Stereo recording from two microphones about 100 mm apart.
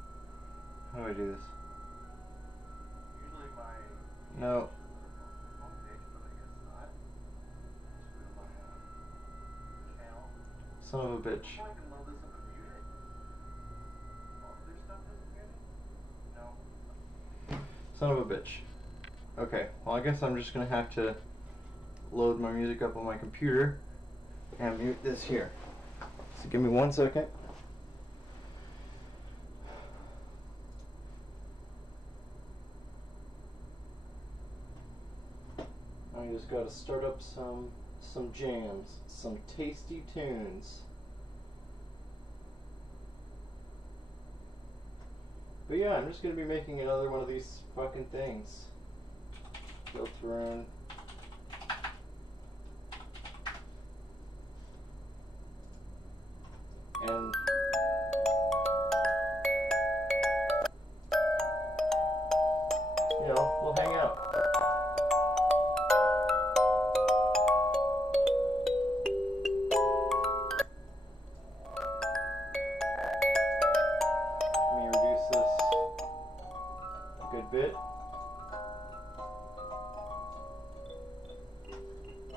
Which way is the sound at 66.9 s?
5° left (ahead or behind).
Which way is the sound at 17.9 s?
15° left (ahead or behind).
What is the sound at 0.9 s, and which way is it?
Speech, 10° left (ahead or behind).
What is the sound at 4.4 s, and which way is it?
Speech, 10° left (ahead or behind).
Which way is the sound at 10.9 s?
15° left (ahead or behind).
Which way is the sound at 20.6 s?
10° left (ahead or behind).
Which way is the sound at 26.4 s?
25° left (ahead or behind).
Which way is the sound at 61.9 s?
5° left (ahead or behind).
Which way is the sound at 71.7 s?
5° left (ahead or behind).